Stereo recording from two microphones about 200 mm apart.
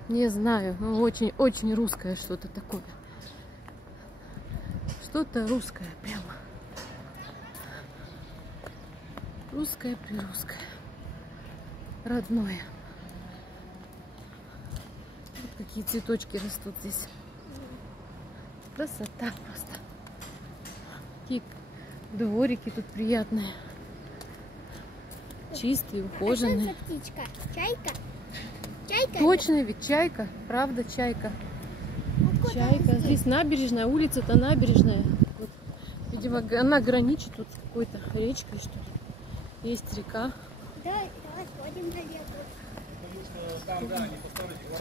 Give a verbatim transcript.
Не знаю, ну очень-очень русское что-то такое. Что-то русское прямо. Русское-прирусское. Родное. Вот какие цветочки растут здесь. Красота просто. Какие дворики тут приятные. Чистые, ухоженные. А что за птичка? Чайка? Чайка? Точно ведь чайка. Правда чайка. Откуда чайка. Здесь набережная, улица-то набережная. Вот. Видимо, она граничит тут с какой-то речкой, что ли. Есть река. Да, давай сходим на реку.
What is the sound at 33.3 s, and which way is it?
Speech, 30° left (ahead or behind).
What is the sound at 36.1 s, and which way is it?
Speech, 20° left (ahead or behind).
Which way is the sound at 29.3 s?
20° left (ahead or behind).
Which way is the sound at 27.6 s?
45° left (ahead or behind).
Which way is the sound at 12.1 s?
15° left (ahead or behind).